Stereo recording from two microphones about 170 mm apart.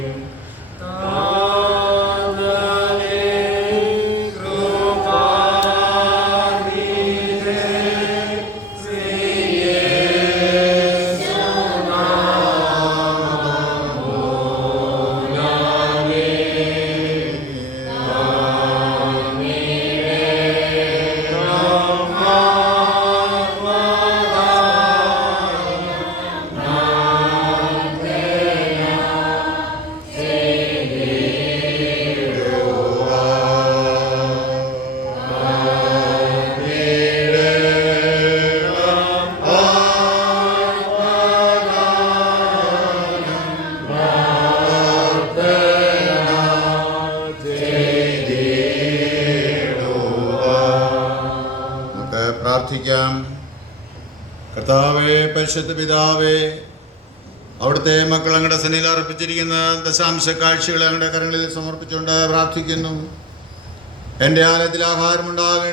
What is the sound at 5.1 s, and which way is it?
Chant, 10° right (ahead or behind).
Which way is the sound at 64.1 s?
30° right (ahead or behind).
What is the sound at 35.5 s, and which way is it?
Chant, 60° right (ahead or behind).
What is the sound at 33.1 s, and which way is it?
Chant, 65° right (ahead or behind).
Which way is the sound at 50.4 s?
45° right (ahead or behind).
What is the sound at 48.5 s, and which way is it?
Chant, 60° right (ahead or behind).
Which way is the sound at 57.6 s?
35° right (ahead or behind).